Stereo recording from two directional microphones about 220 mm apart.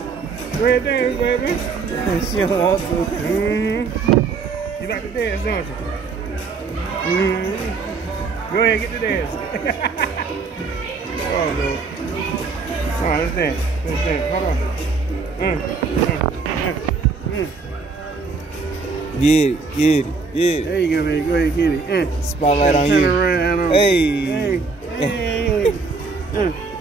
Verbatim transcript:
Go ahead, dance, baby. She don't want to. Mm-hmm. You like to dance, don't you? Mm-hmm. Go ahead, get the dance. Oh, no. All right, let's dance. Let's dance. Hold on. Mm, mm, mm, mm. Get it, get it, get it. There you go, baby. Go ahead, get it. Mm. Spotlight on you. Turn around on hey. Hey. Hey. Mm.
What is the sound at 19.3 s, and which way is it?
Speech, 30° left (ahead or behind).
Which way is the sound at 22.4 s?
30° left (ahead or behind).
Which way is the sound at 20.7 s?
50° left (ahead or behind).